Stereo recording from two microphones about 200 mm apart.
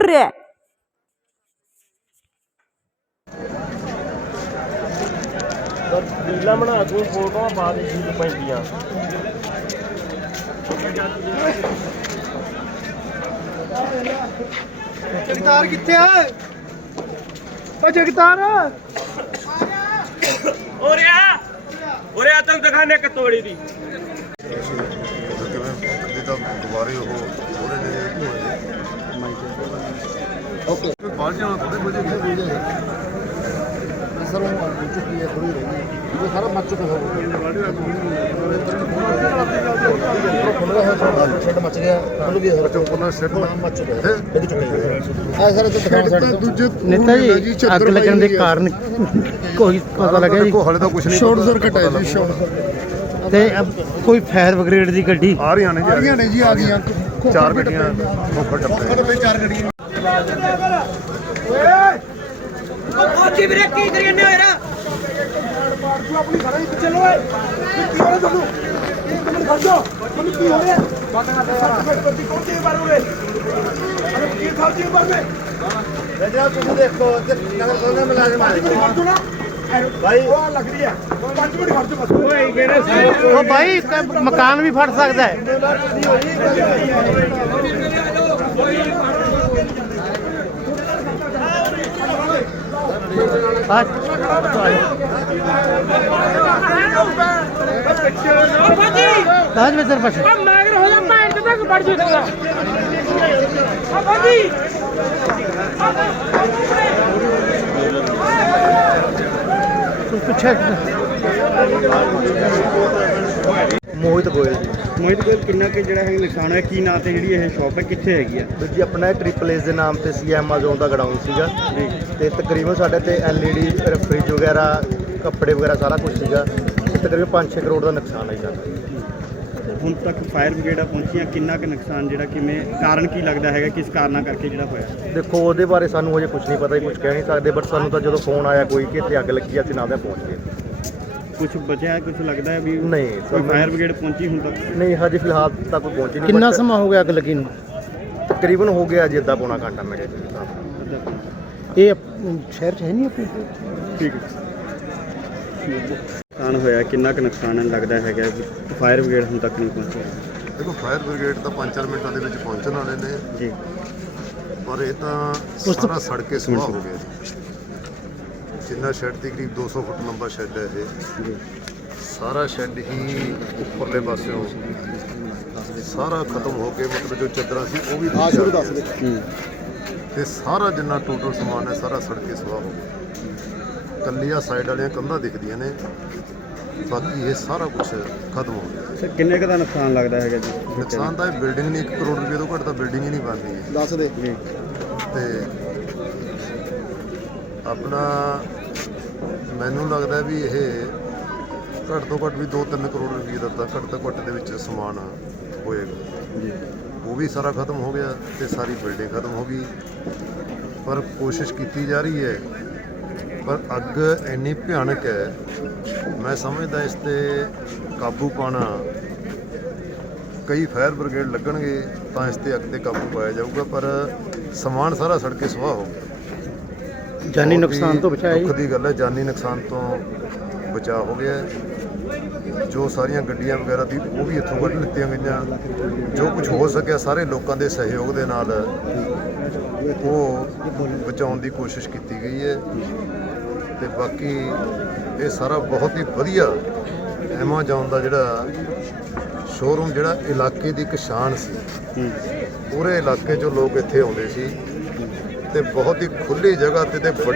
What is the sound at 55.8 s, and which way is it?
A man's voice, 50° left (ahead or behind).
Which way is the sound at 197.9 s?
10° right (ahead or behind).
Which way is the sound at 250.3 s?
25° right (ahead or behind).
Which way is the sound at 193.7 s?
30° left (ahead or behind).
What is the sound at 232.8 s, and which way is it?
A man's voice, 5° right (ahead or behind).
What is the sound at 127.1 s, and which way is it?
Speech, 10° right (ahead or behind).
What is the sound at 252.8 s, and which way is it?
A man's voice, 5° right (ahead or behind).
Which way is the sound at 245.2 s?
5° right (ahead or behind).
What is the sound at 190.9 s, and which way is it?
Speech, 5° right (ahead or behind).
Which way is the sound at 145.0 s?
10° right (ahead or behind).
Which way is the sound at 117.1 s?
50° right (ahead or behind).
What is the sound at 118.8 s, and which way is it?
Speech, 10° right (ahead or behind).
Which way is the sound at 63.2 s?
55° left (ahead or behind).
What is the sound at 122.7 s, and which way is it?
Speech, 10° right (ahead or behind).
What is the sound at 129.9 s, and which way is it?
Speech, 50° right (ahead or behind).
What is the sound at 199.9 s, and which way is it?
Speech, 5° right (ahead or behind).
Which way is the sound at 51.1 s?
30° left (ahead or behind).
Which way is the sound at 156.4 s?
50° left (ahead or behind).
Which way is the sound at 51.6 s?
50° left (ahead or behind).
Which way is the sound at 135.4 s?
5° right (ahead or behind).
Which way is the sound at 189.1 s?
55° left (ahead or behind).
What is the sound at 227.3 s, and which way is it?
A man's voice, 5° right (ahead or behind).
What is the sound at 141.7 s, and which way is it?
Speech, 45° right (ahead or behind).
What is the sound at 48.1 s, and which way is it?
Speech, 5° right (ahead or behind).